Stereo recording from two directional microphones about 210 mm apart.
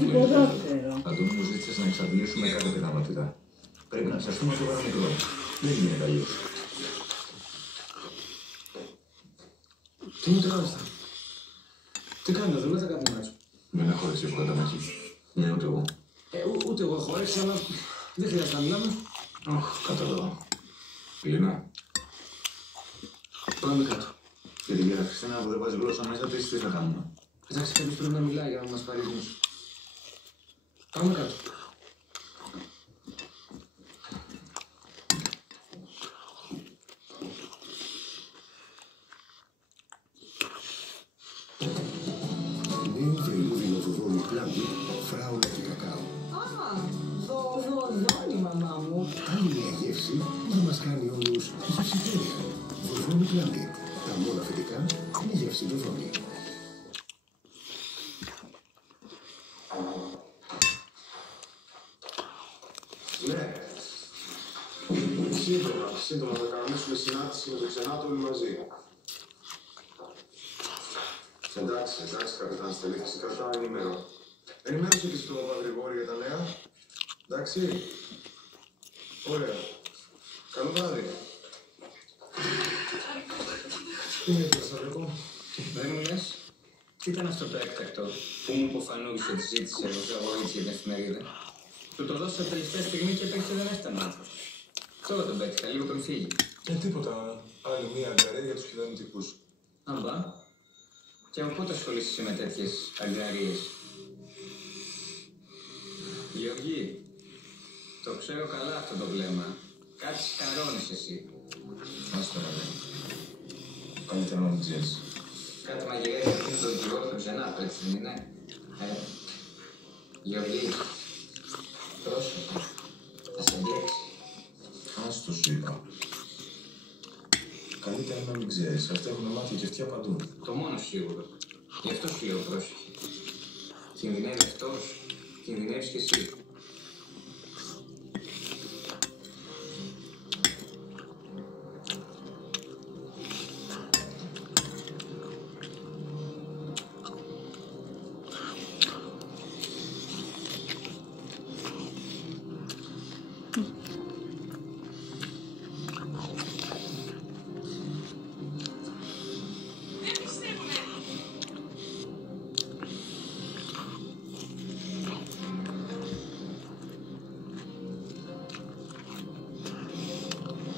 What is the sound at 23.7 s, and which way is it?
Speech, 5° right (ahead or behind).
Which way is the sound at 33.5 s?
40° left (ahead or behind).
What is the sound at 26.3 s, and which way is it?
Speech, 10° right (ahead or behind).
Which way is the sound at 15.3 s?
20° right (ahead or behind).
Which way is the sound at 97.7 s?
5° right (ahead or behind).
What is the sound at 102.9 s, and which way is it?
Snort, 10° right (ahead or behind).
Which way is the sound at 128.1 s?
5° right (ahead or behind).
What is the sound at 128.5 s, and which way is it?
Speech, 25° right (ahead or behind).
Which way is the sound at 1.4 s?
45° right (ahead or behind).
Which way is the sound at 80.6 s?
5° right (ahead or behind).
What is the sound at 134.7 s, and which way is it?
Speech, 5° right (ahead or behind).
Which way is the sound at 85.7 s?
5° right (ahead or behind).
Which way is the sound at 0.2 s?
15° right (ahead or behind).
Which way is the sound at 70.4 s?
5° right (ahead or behind).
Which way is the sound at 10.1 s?
10° right (ahead or behind).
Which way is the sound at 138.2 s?
10° right (ahead or behind).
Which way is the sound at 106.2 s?
10° right (ahead or behind).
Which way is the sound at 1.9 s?
45° right (ahead or behind).